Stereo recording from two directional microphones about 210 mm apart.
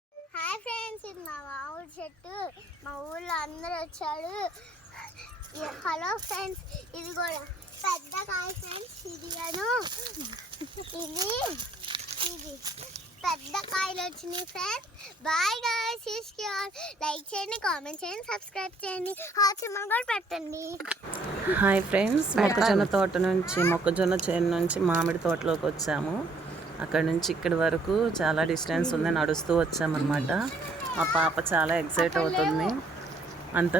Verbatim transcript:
Hi friends, ఇది మా మామిడి చెట్టు. మా ఊళ్ళో అందరూ వచ్చాడు. హలో ఫ్రెండ్స్, ఇది కూడా పెద్ద కాయ ఫ్రెండ్స్. ఇది అను ఇది ఇది పెద్ద కాయలు వచ్చినాయి ఫ్రెండ్స్. బాయ్ గాయ్స్, లైక్ చేయండి, కామెంట్ చేయండి, సబ్స్క్రైబ్ చేయండి, హాట్ సింబల్ కూడా పెట్టండి. హాయ్ ఫ్రెండ్స్, మొక్కజొన్న తోట నుంచి మొక్కజొన్న చేను నుంచి మామిడి తోటలోకి వచ్చాము. అక్కడ నుంచి ఇక్కడి వరకు చాలా డిస్టెన్స్ ఉంది, నడుస్తూ వచ్చామన్నమాట. మా పాప చాలా ఎక్సైట్ అవుతుంది. అంత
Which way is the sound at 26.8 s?
5° right (ahead or behind).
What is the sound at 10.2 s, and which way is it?
Speech, 20° right (ahead or behind).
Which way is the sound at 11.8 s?
25° right (ahead or behind).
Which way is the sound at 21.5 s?
10° right (ahead or behind).